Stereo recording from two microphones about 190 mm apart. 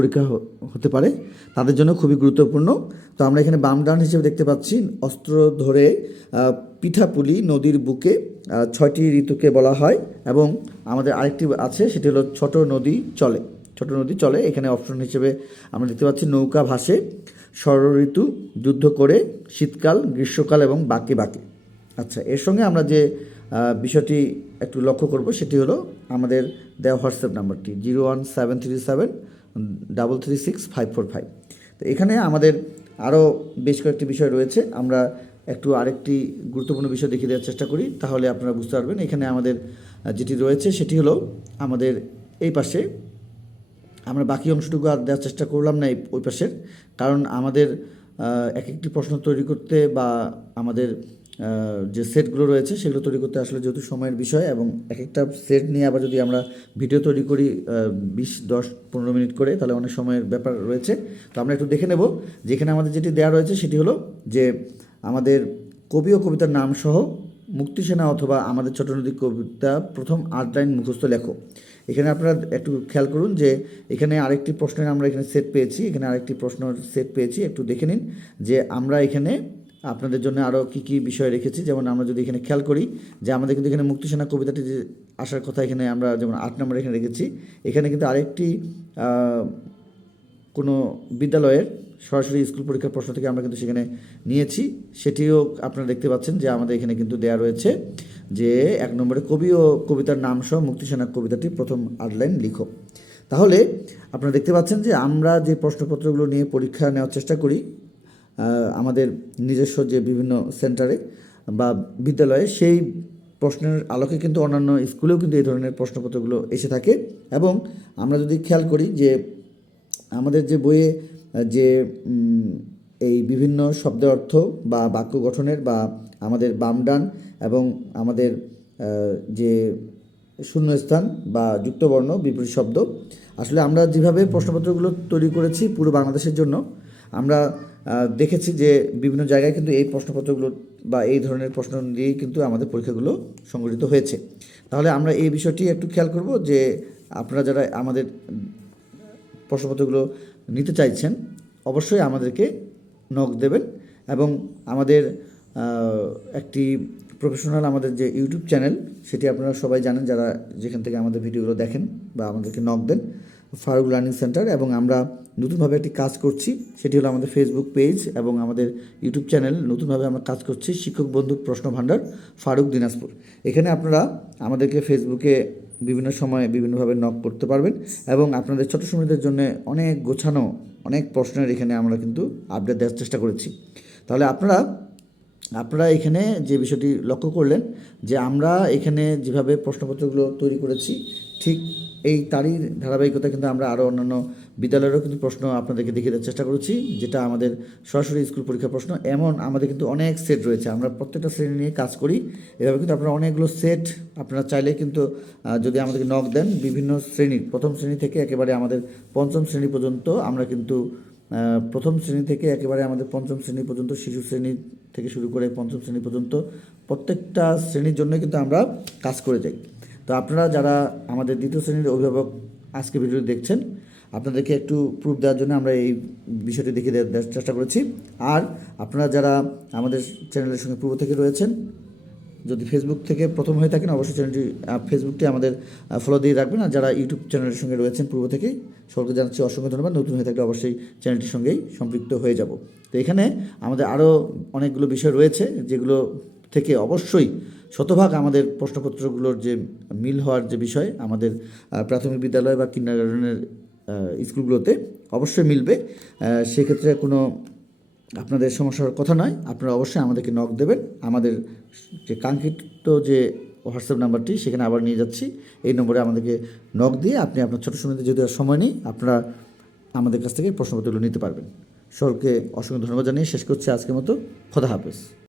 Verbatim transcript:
পরীক্ষা হতে পারে তাদের জন্য খুবই গুরুত্বপূর্ণ। তো আমরা এখানে বাম ডান হিসেবে দেখতে পাচ্ছি অস্ত্র ধরে পিঠাপুলি নদীর বুকে ছয়টি ঋতুকে বলা হয়, এবং আমাদের আরেকটি আছে সেটি হলো ছোট নদী চলে। ছোট নদী চলে এখানে অপশন হিসেবে আমরা দেখতে পাচ্ছি নৌকা ভাসে, ষড় ঋতু, যুদ্ধ করে, শীতকাল, গ্রীষ্মকাল এবং বাকি বাকি। আচ্ছা, এর সঙ্গে আমরা যে বিষয়টি একটু লক্ষ্য করব সেটি হলো আমাদের দেওয়া হোয়াটসঅ্যাপ নাম্বারটি zero one seven three seven double three six five four five. তো এখানে আমাদের আরও বেশ কয়েকটি বিষয় রয়েছে, আমরা একটু আরেকটি গুরুত্বপূর্ণ বিষয় দেখিয়ে দেওয়ার চেষ্টা করি, তাহলে আপনারা বুঝতে পারবেন। এখানে আমাদের যেটি রয়েছে সেটি হলো আমাদের এই পাশে, আমরা বাকি অংশটুকু আর দেওয়ার চেষ্টা করলাম না ওই পাশের, কারণ আমাদের এক একটি প্রশ্ন তৈরি করতে বা আমাদের যে সেটগুলো রয়েছে সেগুলো তৈরি করতে আসলে যেহেতু সময়ের বিষয়, এবং এক একটা সেট নিয়ে আবার যদি আমরা ভিডিও তৈরি করি বিশ দশ পনেরো মিনিট করে, তাহলে অনেক সময়ের ব্যাপার রয়েছে। তো আমরা একটু দেখে নেব যেখানে আমাদের যেটি দেওয়া রয়েছে সেটি হলো যে আমাদের কবি ও কবিতার নাম সহ মুক্তিসেনা অথবা আমাদের ছোট নদী কবিতা প্রথম আট লাইন মুখস্থ লেখো। এখানে আপনারা একটু খেয়াল করুন যে এখানে আরেকটি প্রশ্নের আমরা এখানে সেট পেয়েছি, এখানে আরেকটি প্রশ্নের সেট পেয়েছি, একটু দেখে নিন যে আমরা এখানে আপনাদের জন্য আরও কী কী বিষয় রেখেছি। যেমন আমরা যদি এখানে খেয়াল করি যে আমাদের কিন্তু এখানে মুক্তিসেনা কবিতাটি যে আসার কথা এখানে আমরা যেমন আট নম্বর এখানে রেখেছি, এখানে কিন্তু আরেকটি কোনো বিদ্যালয়ের সরাসরি স্কুল পরীক্ষার প্রশ্ন থেকে আমরা কিন্তু সেখানে নিয়েছি, সেটিও আপনারা দেখতে পাচ্ছেন যে আমাদের এখানে কিন্তু দেয়া রয়েছে যে এক নম্বরে কবি ও কবিতার নাম সহ মুক্তিসেনা কবিতাটি প্রথম আট লাইন লিখো। তাহলে আপনারা দেখতে পাচ্ছেন যে আমরা যে প্রশ্নপত্রগুলো নিয়ে পরীক্ষা নেওয়ার চেষ্টা করি আমাদের নিজস্ব যে বিভিন্ন সেন্টারে বা বিদ্যালয়ে, সেই প্রশ্নের আলোকে কিন্তু অন্যান্য স্কুলেও কিন্তু এই ধরনের প্রশ্নপত্রগুলো এসে থাকে। এবং আমরা যদি খেয়াল করি যে আমাদের যে বইয়ে যে এই বিভিন্ন শব্দের অর্থ বা বাক্য গঠনের বা আমাদের বাম ডান এবং আমাদের যে শূন্যস্থান বা যুক্তবর্ণ বিপরীত শব্দ, আসলে আমরা যেভাবে প্রশ্নপত্রগুলো তৈরি করেছি পুরো বাংলাদেশের জন্য, আমরা দেখেছি যে বিভিন্ন জায়গায় কিন্তু এই প্রশ্নপত্রগুলো বা এই ধরনের প্রশ্ন দিয়েই কিন্তু আমাদের পরীক্ষাগুলো সংগঠিত হয়েছে। তাহলে আমরা এই বিষয়টি একটু খেয়াল করব যে আপনারা যারা আমাদের প্রশ্নপত্রগুলো নিতে চাইছেন অবশ্যই আমাদেরকে নক দেবেন, এবং আমাদের একটি প্রফেশনাল আমাদের যে ইউটিউব চ্যানেল সেটি আপনারা সবাই জানেন যারা যেখান থেকে আমাদের ভিডিওগুলো দেখেন বা আমাদেরকে নক দেন, ফারুক লার্নিং সেন্টার। এবং আমরা নতুনভাবে একটি কাজ করছি, সেটি হলো আমাদের ফেসবুক পেজ এবং আমাদের ইউটিউব চ্যানেল নতুনভাবে আমরা কাজ করছি শিক্ষক বন্ধু প্রশ্ন ভাণ্ডার ফারুক দিনাজপুর। এখানে আপনারা আমাদেরকে ফেসবুকে বিভিন্ন সময় বিভিন্নভাবে নক করতে পারবেন, এবং আপনাদের ছোট সময়দের জন্য অনেক গোছানো অনেক প্রশ্নের এখানে আমরা কিন্তু আপডেট দেওয়ার চেষ্টা করেছি। তাহলে আপনারা আপনারা এখানে যে বিষয়টি লক্ষ্য করলেন যে আমরা এখানে যেভাবে প্রশ্নপত্রগুলো তৈরি করেছি ঠিক এই তারই ধারাবাহিকতা কিন্তু আমরা আরও অন্যান্য বিদ্যালয়েরও কিন্তু প্রশ্ন আপনাদেরকে দেখিয়ে দেওয়ার চেষ্টা করেছি, যেটা আমাদের সরাসরি স্কুল পরীক্ষার প্রশ্ন। এমন আমাদের কিন্তু অনেক সেট রয়েছে, আমরা প্রত্যেকটা শ্রেণী নিয়ে কাজ করি, এভাবে কিন্তু আপনারা অনেকগুলো সেট আপনারা চাইলে কিন্তু যদি আমাদেরকে নক দেন বিভিন্ন শ্রেণীর প্রথম শ্রেণী থেকে একেবারে আমাদের পঞ্চম শ্রেণী পর্যন্ত আমরা কিন্তু প্রথম শ্রেণী থেকে একেবারে আমাদের পঞ্চম শ্রেণী পর্যন্ত শিশু শ্রেণী থেকে শুরু করে পঞ্চম শ্রেণী পর্যন্ত প্রত্যেকটা শ্রেণীর জন্য কিন্তু আমরা কাজ করে যাই। তো আপনারা যারা আমাদের দ্বিতীয় শ্রেণীর অভিভাবক আজকে ভিডিও দেখছেন, আপনাদেরকে একটু প্রুফ দেওয়ার জন্য আমরা এই বিষয়টি দেখিয়ে দেওয়ার চেষ্টা করেছি। আর আপনারা যারা আমাদের চ্যানেলের সঙ্গে পূর্ব থেকে রয়েছেন, যদি ফেসবুক থেকে প্রথম হয়ে থাকেন অবশ্যই চ্যানেলটি ফেসবুকটি আমাদের ফলো দিয়ে রাখবেন, আর যারা ইউটিউব চ্যানেলের সঙ্গে রয়েছেন পূর্ব থেকেই সকলকে জানাচ্ছি অসংখ্য ধন্যবাদ। নতুন হয়ে থাকলে অবশ্যই চ্যানেলটির সঙ্গেই সম্পৃক্ত হয়ে যাব। তো এখানে আমাদের আরও অনেকগুলো বিষয় রয়েছে যেগুলো থেকে অবশ্যই শতভাগ আমাদের প্রশ্নপত্রগুলোর যে মিল হওয়ার যে বিষয় আমাদের প্রাথমিক বিদ্যালয় বা কিন্ডারগার্টেনের স্কুলগুলোতে অবশ্যই মিলবে, সেক্ষেত্রে কোনো আপনাদের সমস্যার কথা নয়। আপনারা অবশ্যই আমাদেরকে নক দেবেন, আমাদের যে কাঙ্ক্ষিত যে হোয়াটসঅ্যাপ নাম্বারটি সেখানে আবার নিয়ে যাচ্ছি, এই নম্বরে আমাদেরকে নক দিয়ে আপনি আপনার ছোটো সময়তে যদি আর সময় নেই আপনারা আমাদের কাছ থেকে প্রশ্নপত্রগুলো নিতে পারবেন। সকলকে অসংখ্য ধন্যবাদ জানিয়ে শেষ করছি আজকের মতো। খোদা হাফেজ।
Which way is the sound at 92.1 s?
5° left (ahead or behind).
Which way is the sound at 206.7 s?
5° left (ahead or behind).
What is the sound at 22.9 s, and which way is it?
A man's voice, 5° left (ahead or behind).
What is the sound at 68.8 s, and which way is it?
A man's voice, centre (ahead or behind).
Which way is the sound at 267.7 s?
20° left (ahead or behind).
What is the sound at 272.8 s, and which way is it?
Speech, centre (ahead or behind).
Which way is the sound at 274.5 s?
5° left (ahead or behind).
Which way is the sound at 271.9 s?
15° left (ahead or behind).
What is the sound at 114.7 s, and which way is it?
A man's voice, 10° left (ahead or behind).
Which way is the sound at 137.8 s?
10° left (ahead or behind).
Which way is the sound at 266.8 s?
20° right (ahead or behind).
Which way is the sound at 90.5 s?
5° left (ahead or behind).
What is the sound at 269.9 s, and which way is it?
A man's voice, 30° left (ahead or behind).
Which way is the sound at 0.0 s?
10° left (ahead or behind).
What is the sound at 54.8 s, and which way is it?
Speech, 5° left (ahead or behind).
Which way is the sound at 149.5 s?
5° left (ahead or behind).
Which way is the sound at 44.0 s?
Centre (ahead or behind).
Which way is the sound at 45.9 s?
Centre (ahead or behind).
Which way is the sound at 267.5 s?
5° left (ahead or behind).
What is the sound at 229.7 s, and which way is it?
A man's voice, 15° left (ahead or behind).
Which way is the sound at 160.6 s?
5° left (ahead or behind).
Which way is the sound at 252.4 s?
10° left (ahead or behind).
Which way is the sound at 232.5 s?
Centre (ahead or behind).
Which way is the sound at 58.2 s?
10° left (ahead or behind).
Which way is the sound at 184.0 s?
Centre (ahead or behind).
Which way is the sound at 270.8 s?
5° left (ahead or behind).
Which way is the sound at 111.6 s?
15° left (ahead or behind).